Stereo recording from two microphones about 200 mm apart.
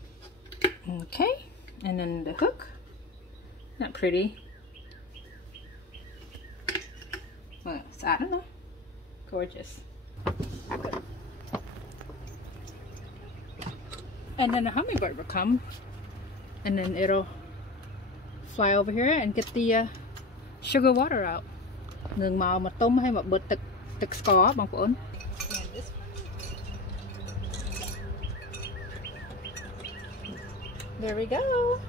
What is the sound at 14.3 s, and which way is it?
A woman's voice, 30° left (ahead or behind).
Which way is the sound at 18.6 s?
35° left (ahead or behind).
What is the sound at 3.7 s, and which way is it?
Speech, 60° left (ahead or behind).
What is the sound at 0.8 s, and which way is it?
Speech, 50° left (ahead or behind).